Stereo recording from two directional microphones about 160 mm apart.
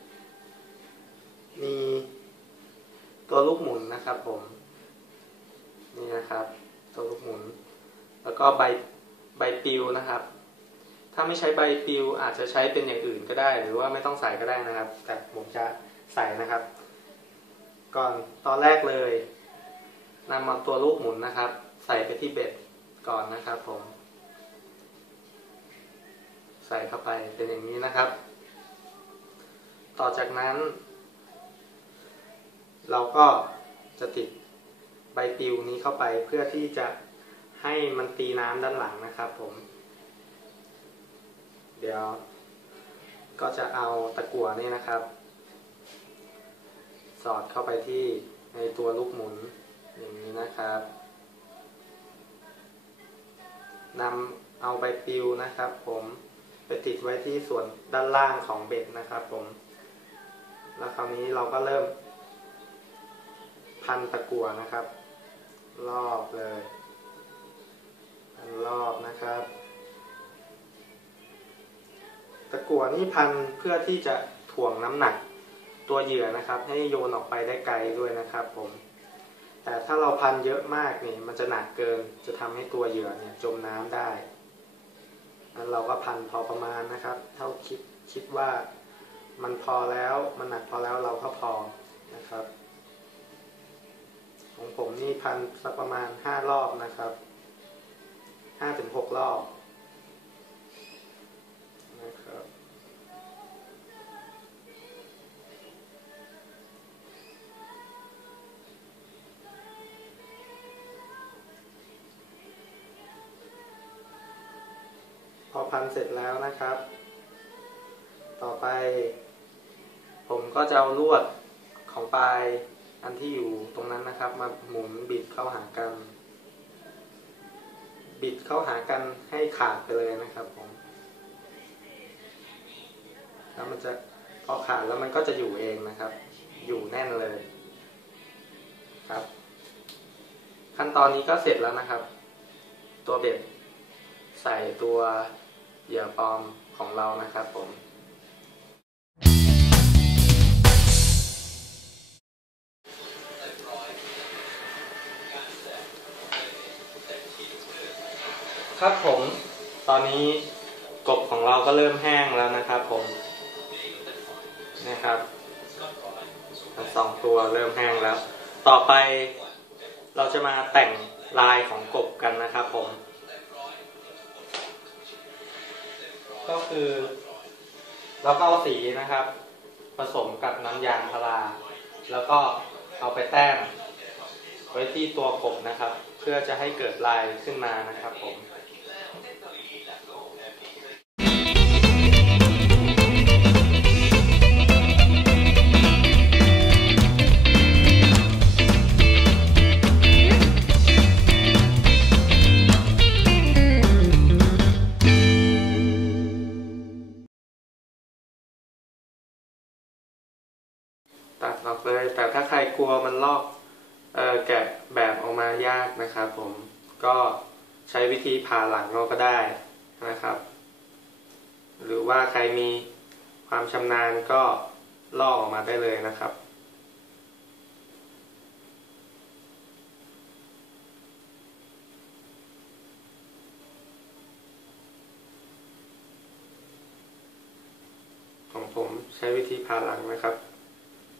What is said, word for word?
มีตัวลูกหมุนนะครับผมนี่นะครับตัวลูกหมุนแล้วก็ใบใบปลิวนะครับถ้าไม่ใช้ใบปลิวอาจจะใช้เป็นอย่างอื่นก็ได้หรือว่าไม่ต้องใส่ก็ได้นะครับแต่ผมจะใส่นะครับก่อนตอนแรกเลยนำมาตัวลูกหมุนนะครับใส่ไปที่เบ็ดก่อนนะครับผมใส่เข้าไปเป็นอย่างนี้นะครับต่อจากนั้นเราก็จะติดใบปลิวนี้เข้าไปเพื่อที่จะให้มันตีน้ำด้านหลังนะครับผมเดี๋ยวก็จะเอาตะกั่วนี่นะครับสอดเข้าไปที่ในตัวลูกหมุนอย่างนี้นะครับนำเอาใบปลิวนะครับผมไปติดไว้ที่ส่วนด้านล่างของเบ็ดนะครับผมแล้วคราวนี้เราก็เริ่มพันตะกั่วนะครับรอบเลยพันรอบนะครับตะกั่วนี่พันเพื่อที่จะถ่วงน้ำหนักตัวเหยื่อนะครับให้โยนออกไปได้ไกลด้วยนะครับผมแต่ถ้าเราพันเยอะมากนี่มันจะหนักเกินจะทำให้ตัวเหยื่อเนี่ยจมน้ำได้นั้นเราก็พันพอประมาณนะครับเท่าคิดคิดว่ามันพอแล้วมันหนักพอแล้วเราก็พอนะครับของผมนี่พันสักประมาณห้ารอบนะครับห้าถึงหกรอบนะครับพอพันเสร็จแล้วนะครับต่อไปผมก็จะเอาลวดของปลายอันที่อยู่ตรงนั้นนะครับมาหมุนบิดเข้าหากันบิดเข้าหากันให้ขาดไปเลยนะครับผมแล้วมันจะพอขาดแล้วมันก็จะอยู่เองนะครับอยู่แน่นเลยครับขั้นตอนนี้ก็เสร็จแล้วนะครับตัวเบ็ดใส่ตัวเหยื่อปลอมของเรานะครับผมครับผมตอนนี้กบของเราก็เริ่มแห้งแล้วนะครับผมนะครับทั้งสองตัวเริ่มแห้งแล้วต่อไปเราจะมาแต่งลายของกบกันนะครับผมก็คือเราก็เอาสีนะครับผสมกับน้ำยางพาราแล้วก็เอาไปแต้มไว้ที่ตัวกบนะครับเพื่อจะให้เกิดลายขึ้นมานะครับผมตัดออกเลยแต่ถ้าใครกลัวมันลอกเอ่อแกะแบบออกมายากนะครับผมก็ใช้วิธีผ่าหลังเราก็ได้นะครับหรือว่าใครมีความชำนาญก็ลอกออกมาได้เลยนะครับของผมใช้วิธีผ่าหลังนะครับ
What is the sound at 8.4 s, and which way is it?
Speech, 20° left (ahead or behind).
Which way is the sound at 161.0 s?
10° left (ahead or behind).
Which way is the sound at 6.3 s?
20° left (ahead or behind).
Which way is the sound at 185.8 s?
15° left (ahead or behind).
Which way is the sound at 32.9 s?
20° left (ahead or behind).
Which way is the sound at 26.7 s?
20° left (ahead or behind).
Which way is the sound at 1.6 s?
20° left (ahead or behind).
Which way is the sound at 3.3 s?
20° left (ahead or behind).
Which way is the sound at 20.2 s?
15° left (ahead or behind).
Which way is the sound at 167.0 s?
10° left (ahead or behind).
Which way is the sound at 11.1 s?
20° left (ahead or behind).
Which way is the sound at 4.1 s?
20° left (ahead or behind).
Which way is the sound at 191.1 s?
Centre (ahead or behind).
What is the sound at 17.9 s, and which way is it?
Speech, 20° left (ahead or behind).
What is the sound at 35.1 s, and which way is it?
A man's voice, 20° left (ahead or behind).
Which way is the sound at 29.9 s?
20° left (ahead or behind).